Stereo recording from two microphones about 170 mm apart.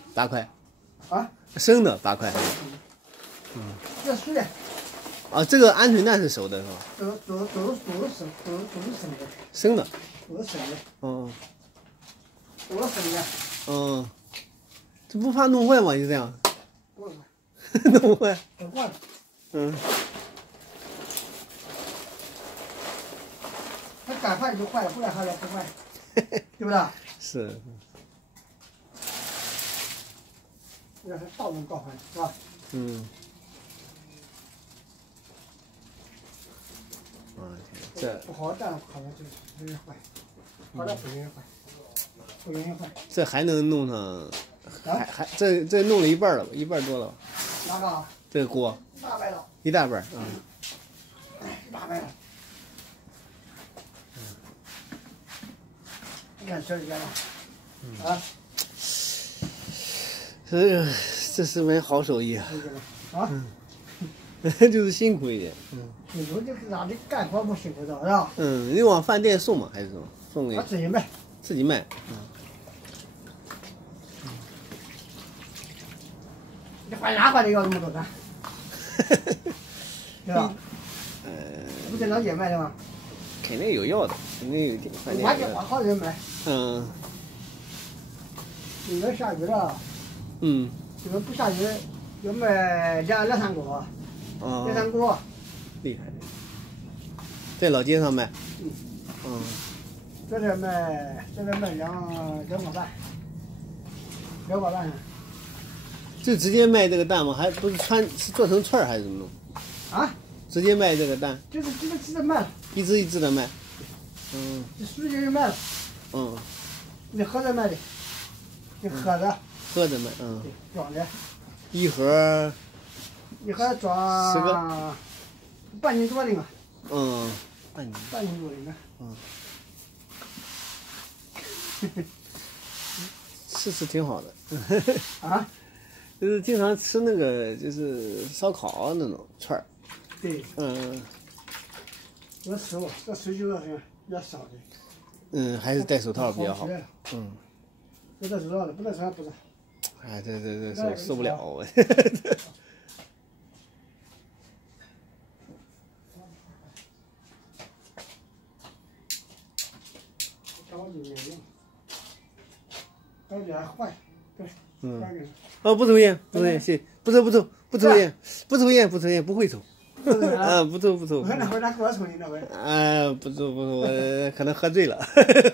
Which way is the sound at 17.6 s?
20° right (ahead or behind).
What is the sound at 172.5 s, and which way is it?
Speech, 20° right (ahead or behind).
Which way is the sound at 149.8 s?
25° right (ahead or behind).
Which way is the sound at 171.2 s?
20° left (ahead or behind).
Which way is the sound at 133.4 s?
25° right (ahead or behind).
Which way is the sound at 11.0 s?
20° right (ahead or behind).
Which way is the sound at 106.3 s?
25° right (ahead or behind).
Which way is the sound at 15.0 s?
20° right (ahead or behind).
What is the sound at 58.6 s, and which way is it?
Snort, 20° right (ahead or behind).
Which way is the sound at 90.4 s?
25° right (ahead or behind).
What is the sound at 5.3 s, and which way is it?
Speech, 20° right (ahead or behind).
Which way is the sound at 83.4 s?
20° right (ahead or behind).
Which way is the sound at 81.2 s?
25° right (ahead or behind).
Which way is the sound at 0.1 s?
25° right (ahead or behind).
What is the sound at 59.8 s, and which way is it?
Speech, 20° right (ahead or behind).